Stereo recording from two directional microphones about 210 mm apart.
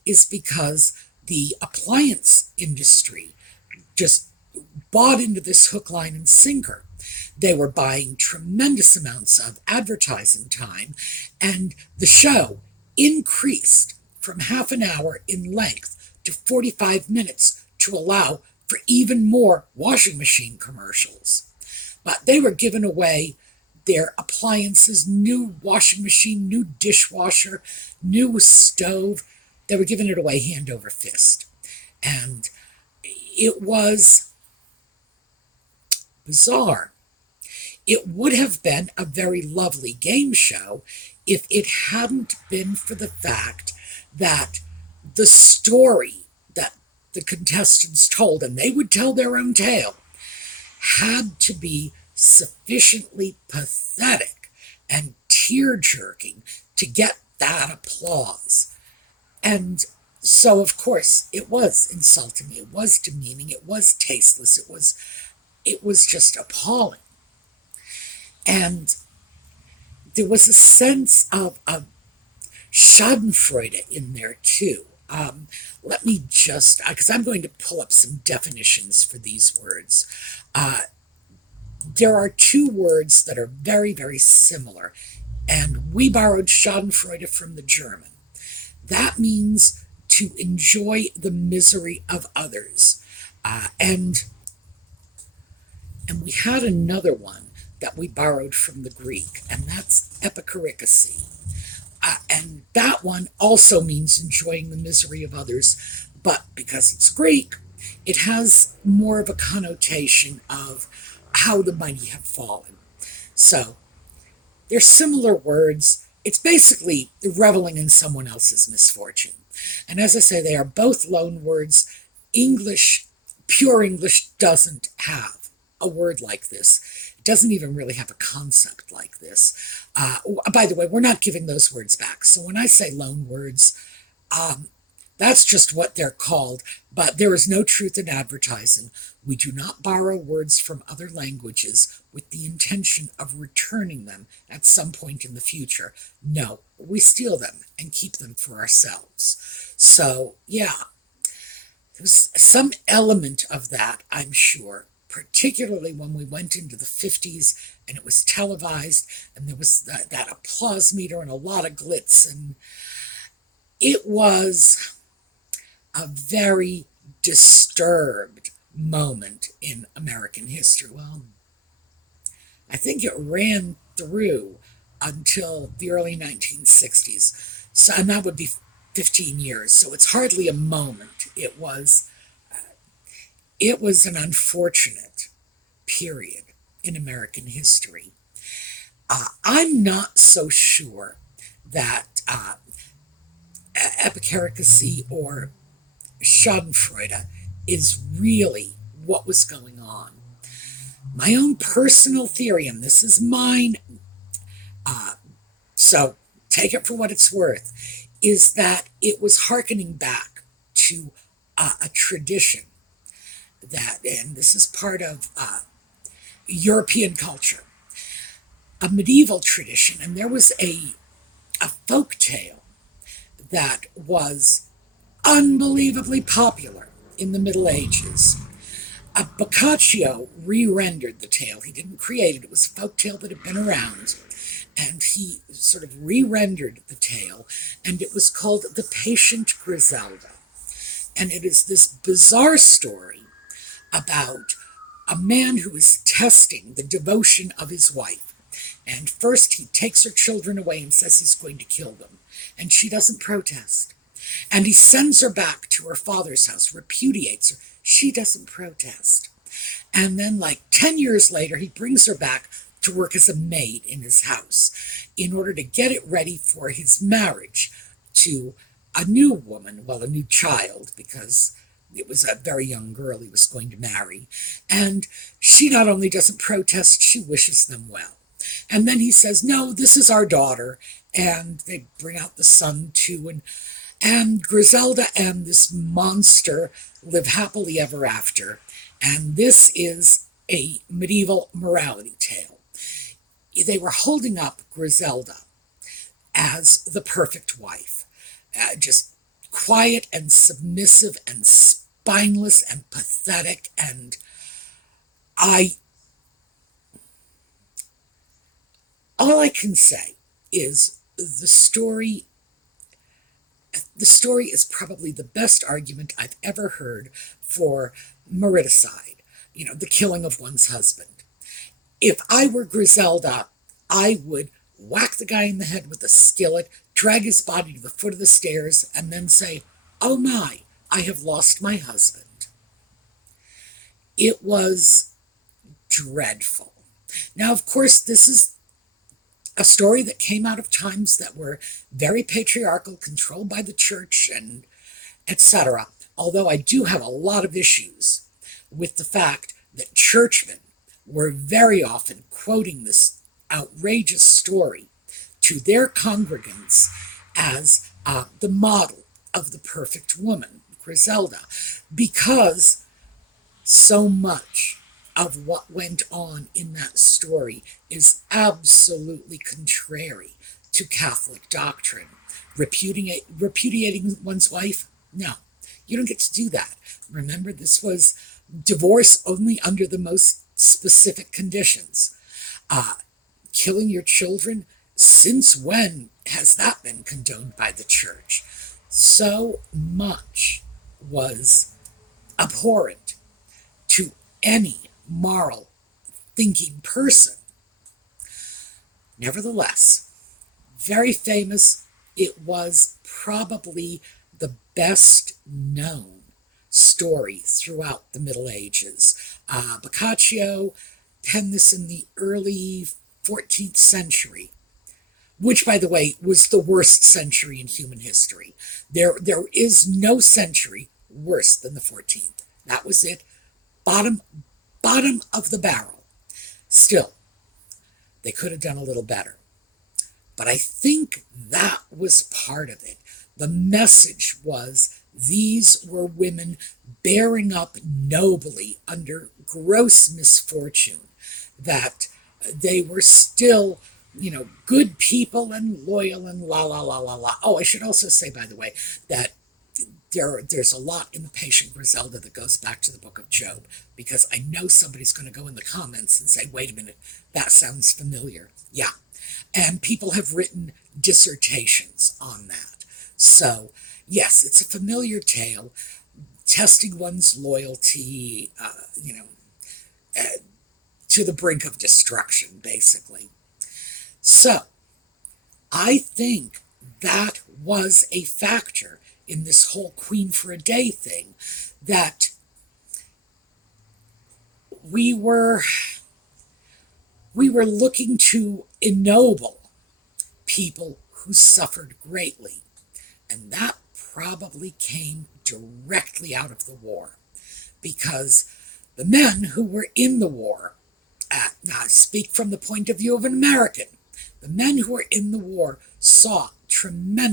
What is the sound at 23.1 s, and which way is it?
Speech, 45° right (ahead or behind).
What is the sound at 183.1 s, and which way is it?
Speech, 45° right (ahead or behind).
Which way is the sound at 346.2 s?
40° right (ahead or behind).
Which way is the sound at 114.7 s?
45° right (ahead or behind).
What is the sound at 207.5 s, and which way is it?
Speech, 45° right (ahead or behind).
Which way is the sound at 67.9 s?
45° right (ahead or behind).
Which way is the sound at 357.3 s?
45° right (ahead or behind).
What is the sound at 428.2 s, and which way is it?
Speech, 45° right (ahead or behind).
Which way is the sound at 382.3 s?
45° right (ahead or behind).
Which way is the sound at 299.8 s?
45° right (ahead or behind).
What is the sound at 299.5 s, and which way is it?
Speech, 45° right (ahead or behind).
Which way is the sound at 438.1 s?
45° right (ahead or behind).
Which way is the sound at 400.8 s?
45° right (ahead or behind).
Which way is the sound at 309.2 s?
45° right (ahead or behind).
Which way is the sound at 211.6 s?
45° right (ahead or behind).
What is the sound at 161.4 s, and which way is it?
Speech, 45° right (ahead or behind).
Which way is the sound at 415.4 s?
45° right (ahead or behind).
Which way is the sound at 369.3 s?
45° right (ahead or behind).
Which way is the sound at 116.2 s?
45° right (ahead or behind).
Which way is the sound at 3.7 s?
45° right (ahead or behind).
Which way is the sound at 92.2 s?
45° right (ahead or behind).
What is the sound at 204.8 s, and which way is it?
Cough, 45° right (ahead or behind).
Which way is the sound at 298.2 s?
40° right (ahead or behind).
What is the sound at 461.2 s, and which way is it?
Speech, 45° right (ahead or behind).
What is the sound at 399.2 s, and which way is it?
Speech, 45° right (ahead or behind).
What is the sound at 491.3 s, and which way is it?
Speech, 45° right (ahead or behind).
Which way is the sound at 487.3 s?
45° right (ahead or behind).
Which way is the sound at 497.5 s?
45° right (ahead or behind).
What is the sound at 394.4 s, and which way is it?
Speech, 45° right (ahead or behind).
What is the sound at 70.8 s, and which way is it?
Speech, 45° right (ahead or behind).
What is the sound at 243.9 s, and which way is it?
Speech, 45° right (ahead or behind).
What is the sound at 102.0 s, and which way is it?
Speech, 40° right (ahead or behind).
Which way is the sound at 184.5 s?
45° right (ahead or behind).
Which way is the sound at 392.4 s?
40° right (ahead or behind).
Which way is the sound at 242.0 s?
45° right (ahead or behind).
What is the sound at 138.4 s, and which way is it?
Speech, 45° right (ahead or behind).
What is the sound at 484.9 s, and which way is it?
Speech, 45° right (ahead or behind).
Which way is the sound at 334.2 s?
45° right (ahead or behind).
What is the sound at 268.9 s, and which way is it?
Speech, 40° right (ahead or behind).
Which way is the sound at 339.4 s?
45° right (ahead or behind).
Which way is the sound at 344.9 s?
45° right (ahead or behind).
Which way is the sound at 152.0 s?
45° right (ahead or behind).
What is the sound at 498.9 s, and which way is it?
Speech, 45° right (ahead or behind).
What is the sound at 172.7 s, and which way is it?
Speech, 45° right (ahead or behind).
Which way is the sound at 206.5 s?
45° right (ahead or behind).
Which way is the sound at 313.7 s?
45° right (ahead or behind).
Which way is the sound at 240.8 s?
45° right (ahead or behind).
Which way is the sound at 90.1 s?
40° right (ahead or behind).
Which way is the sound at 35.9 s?
45° right (ahead or behind).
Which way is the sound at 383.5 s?
45° right (ahead or behind).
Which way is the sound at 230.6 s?
45° right (ahead or behind).